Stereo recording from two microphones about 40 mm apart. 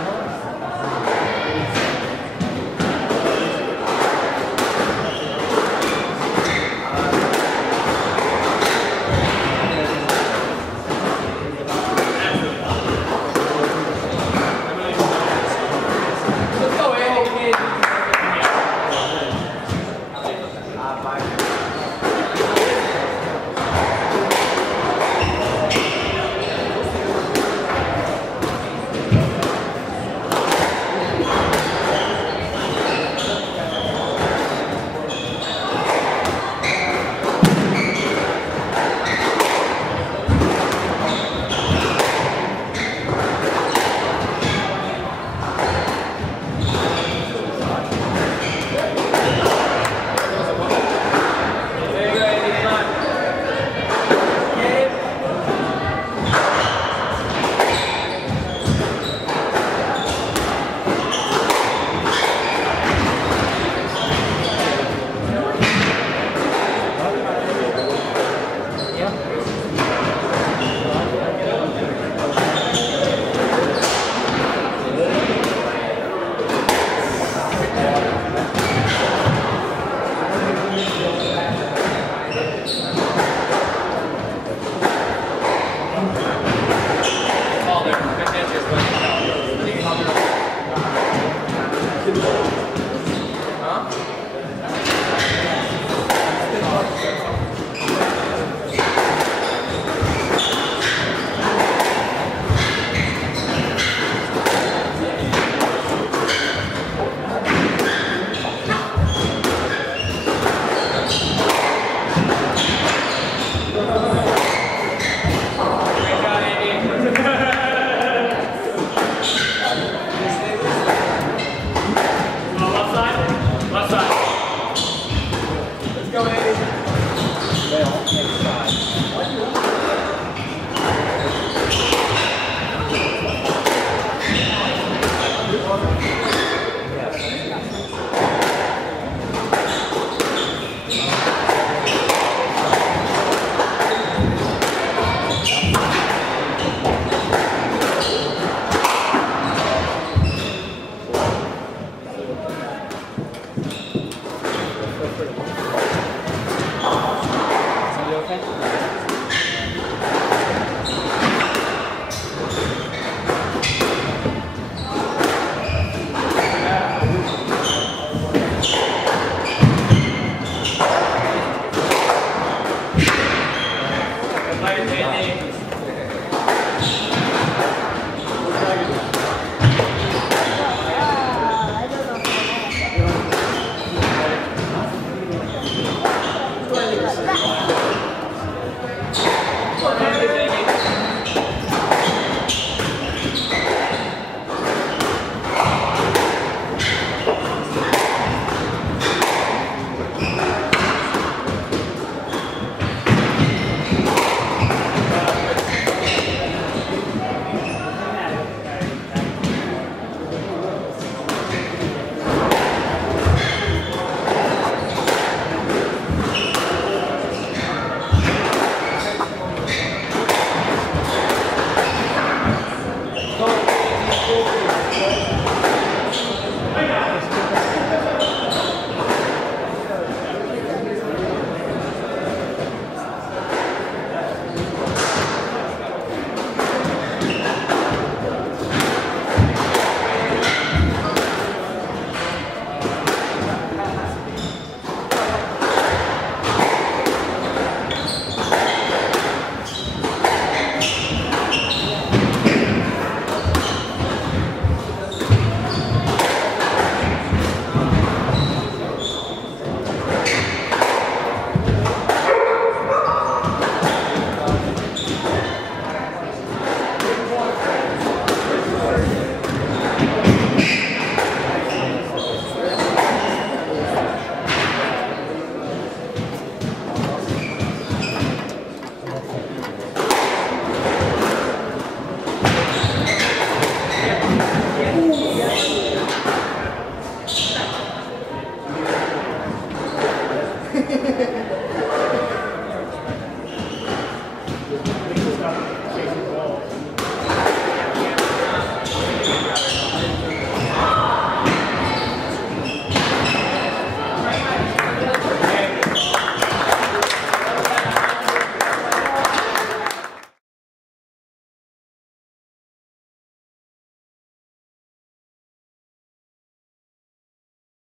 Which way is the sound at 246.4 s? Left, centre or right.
Left.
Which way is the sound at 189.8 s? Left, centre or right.
Centre.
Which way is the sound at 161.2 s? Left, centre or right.
Centre.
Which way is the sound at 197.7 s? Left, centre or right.
Centre.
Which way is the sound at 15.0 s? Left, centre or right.
Centre.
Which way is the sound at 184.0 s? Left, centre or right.
Centre.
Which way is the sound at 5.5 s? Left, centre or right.
Centre.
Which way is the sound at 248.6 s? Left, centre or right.
Centre.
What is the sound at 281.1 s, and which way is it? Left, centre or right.
Crowd, centre.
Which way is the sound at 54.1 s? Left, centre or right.
Centre.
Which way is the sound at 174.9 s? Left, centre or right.
Centre.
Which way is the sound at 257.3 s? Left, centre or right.
Centre.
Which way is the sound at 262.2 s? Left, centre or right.
Centre.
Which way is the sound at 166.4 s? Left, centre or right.
Centre.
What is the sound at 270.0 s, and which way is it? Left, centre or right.
Music, centre.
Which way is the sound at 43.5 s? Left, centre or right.
Centre.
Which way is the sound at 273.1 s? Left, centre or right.
Centre.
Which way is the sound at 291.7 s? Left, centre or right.
Centre.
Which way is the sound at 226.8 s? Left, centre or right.
Centre.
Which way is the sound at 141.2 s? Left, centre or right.
Centre.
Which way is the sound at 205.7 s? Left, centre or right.
Centre.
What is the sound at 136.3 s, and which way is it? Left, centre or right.
Thump, centre.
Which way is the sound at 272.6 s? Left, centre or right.
Centre.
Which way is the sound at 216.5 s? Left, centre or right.
Centre.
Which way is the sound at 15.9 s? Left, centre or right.
Centre.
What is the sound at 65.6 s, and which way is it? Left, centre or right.
Thump, centre.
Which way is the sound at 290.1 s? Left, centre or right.
Centre.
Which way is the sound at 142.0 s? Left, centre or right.
Centre.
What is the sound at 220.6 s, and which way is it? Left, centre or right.
Music, centre.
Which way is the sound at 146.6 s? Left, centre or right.
Centre.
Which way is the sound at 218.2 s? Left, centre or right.
Centre.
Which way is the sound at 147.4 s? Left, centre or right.
Centre.